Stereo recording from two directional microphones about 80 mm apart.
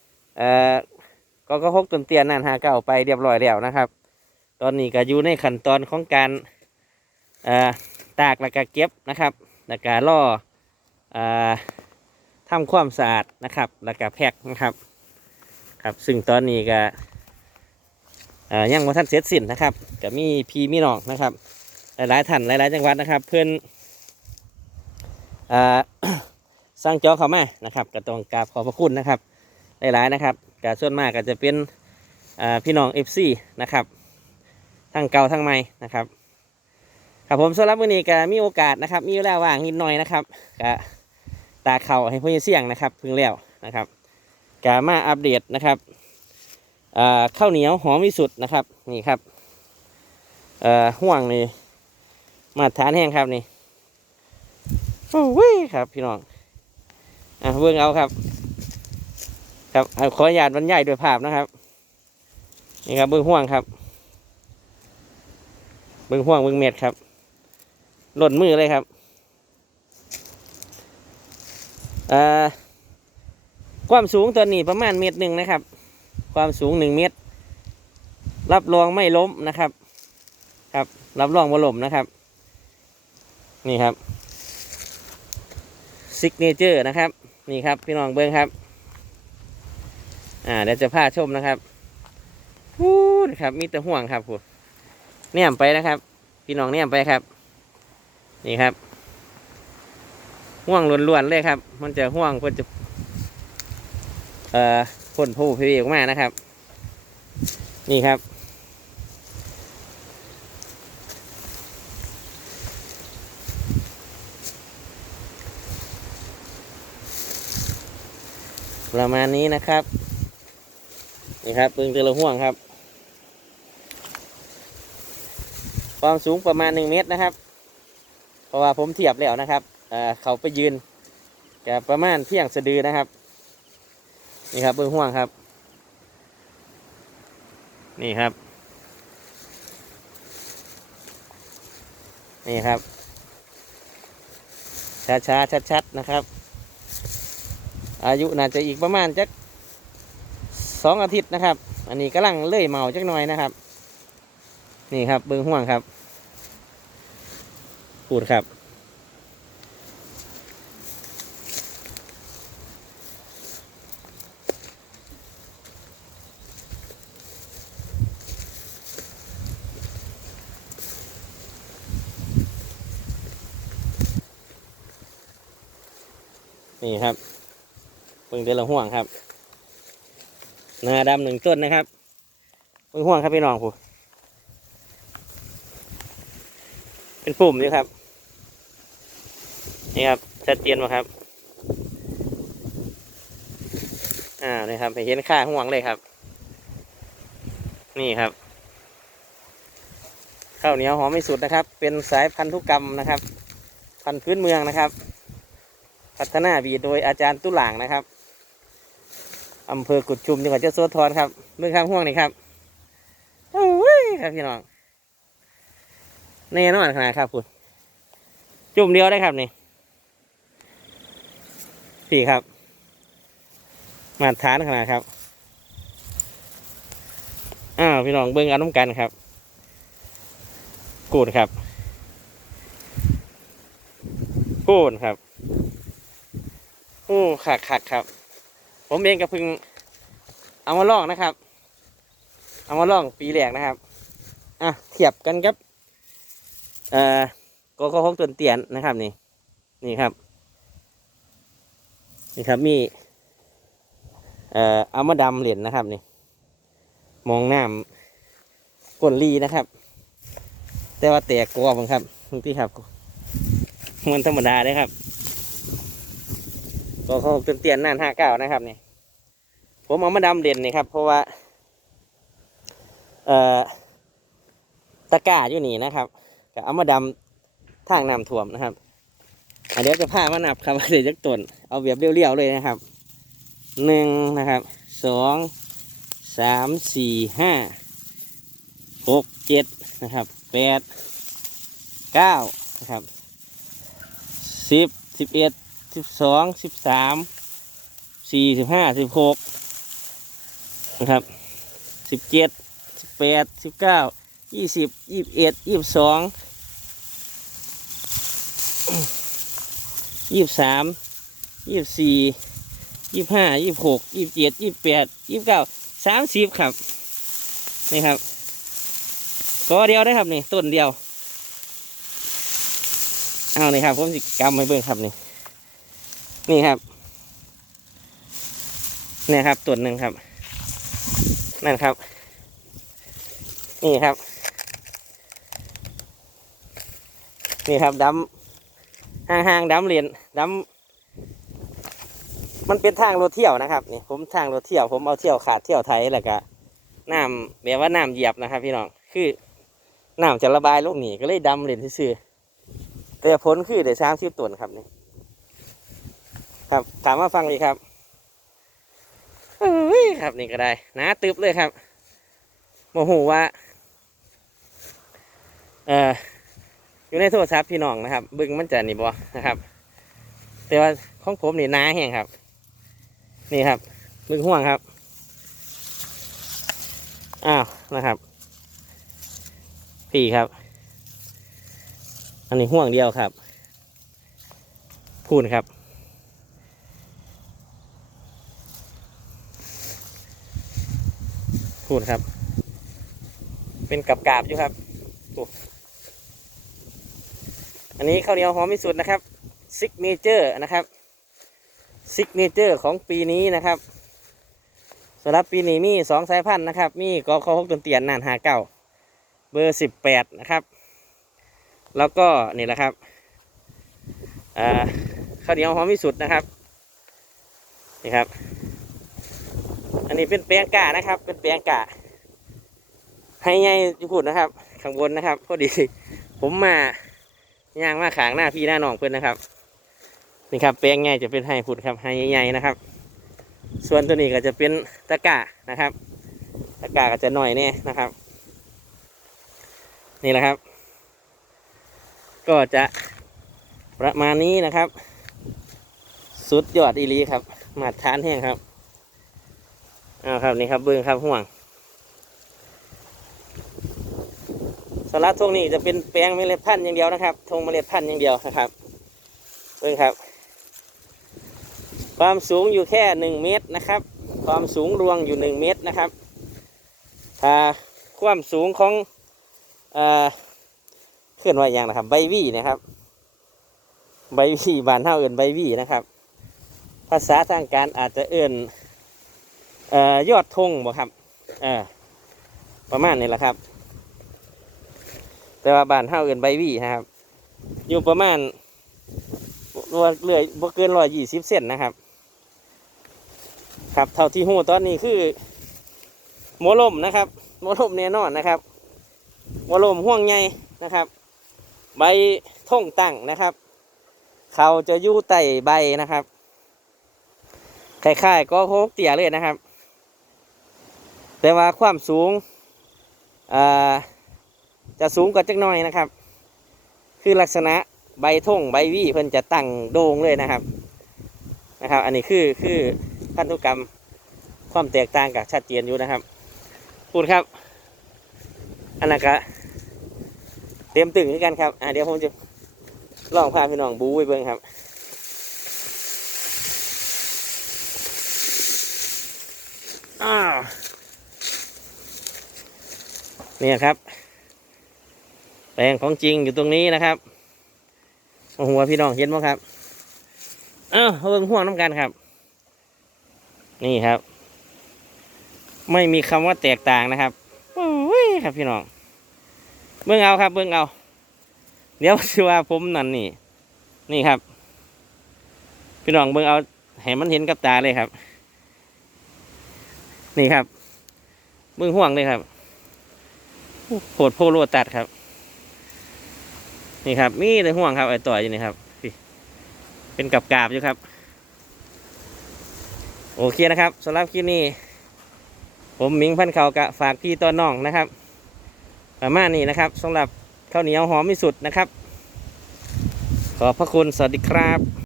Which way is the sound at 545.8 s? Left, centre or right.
Centre.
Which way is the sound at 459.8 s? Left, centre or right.
Right.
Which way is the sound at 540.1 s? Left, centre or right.
Right.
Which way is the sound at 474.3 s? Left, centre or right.
Right.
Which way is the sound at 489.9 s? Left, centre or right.
Right.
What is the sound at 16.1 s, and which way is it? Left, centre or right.
Speech, right.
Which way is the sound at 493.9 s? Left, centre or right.
Right.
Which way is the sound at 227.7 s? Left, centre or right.
Right.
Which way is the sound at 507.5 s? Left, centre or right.
Right.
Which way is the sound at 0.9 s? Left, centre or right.
Right.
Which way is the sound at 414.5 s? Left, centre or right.
Centre.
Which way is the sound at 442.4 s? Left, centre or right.
Centre.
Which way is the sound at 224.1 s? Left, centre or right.
Right.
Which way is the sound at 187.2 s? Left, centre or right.
Right.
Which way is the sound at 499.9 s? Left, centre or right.
Right.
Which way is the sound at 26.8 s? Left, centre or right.
Right.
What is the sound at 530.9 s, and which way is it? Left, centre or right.
Speech, right.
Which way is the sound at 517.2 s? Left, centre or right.
Right.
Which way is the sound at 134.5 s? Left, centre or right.
Right.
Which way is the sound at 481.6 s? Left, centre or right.
Right.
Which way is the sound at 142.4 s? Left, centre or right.
Right.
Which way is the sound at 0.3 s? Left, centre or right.
Right.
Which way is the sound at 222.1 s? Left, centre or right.
Right.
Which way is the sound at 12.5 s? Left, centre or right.
Right.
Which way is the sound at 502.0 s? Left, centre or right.
Right.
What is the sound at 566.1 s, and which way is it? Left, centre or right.
Speech, centre.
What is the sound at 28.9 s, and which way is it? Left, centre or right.
Speech, right.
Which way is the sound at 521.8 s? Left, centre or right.
Right.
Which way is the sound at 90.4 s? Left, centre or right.
Centre.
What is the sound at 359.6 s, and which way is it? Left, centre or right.
Speech, centre.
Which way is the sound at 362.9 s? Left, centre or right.
Right.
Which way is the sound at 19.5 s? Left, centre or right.
Right.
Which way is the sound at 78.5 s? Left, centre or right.
Right.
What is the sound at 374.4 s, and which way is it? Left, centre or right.
Speech, right.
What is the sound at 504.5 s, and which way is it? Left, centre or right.
Speech, right.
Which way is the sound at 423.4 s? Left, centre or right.
Right.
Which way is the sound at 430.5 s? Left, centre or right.
Centre.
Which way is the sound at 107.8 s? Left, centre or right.
Right.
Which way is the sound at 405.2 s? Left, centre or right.
Right.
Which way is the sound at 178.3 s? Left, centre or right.
Right.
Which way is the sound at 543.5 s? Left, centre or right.
Right.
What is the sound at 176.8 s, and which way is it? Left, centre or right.
Speech, right.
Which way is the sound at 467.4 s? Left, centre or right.
Right.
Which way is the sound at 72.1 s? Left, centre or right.
Right.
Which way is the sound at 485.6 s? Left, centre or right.
Right.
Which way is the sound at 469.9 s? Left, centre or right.
Right.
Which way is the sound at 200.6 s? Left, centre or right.
Right.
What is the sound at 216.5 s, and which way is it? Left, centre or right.
Speech, right.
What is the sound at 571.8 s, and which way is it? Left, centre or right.
Speech, centre.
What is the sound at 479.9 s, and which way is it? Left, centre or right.
Speech, right.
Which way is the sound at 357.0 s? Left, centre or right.
Right.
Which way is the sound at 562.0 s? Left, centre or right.
Right.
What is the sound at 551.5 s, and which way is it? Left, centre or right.
Speech, right.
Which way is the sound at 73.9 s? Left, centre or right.
Right.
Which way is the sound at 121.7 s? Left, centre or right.
Right.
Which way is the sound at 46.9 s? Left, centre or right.
Right.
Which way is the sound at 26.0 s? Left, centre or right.
Right.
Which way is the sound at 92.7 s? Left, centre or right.
Centre.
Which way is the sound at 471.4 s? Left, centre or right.
Right.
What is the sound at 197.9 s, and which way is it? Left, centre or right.
Speech, centre.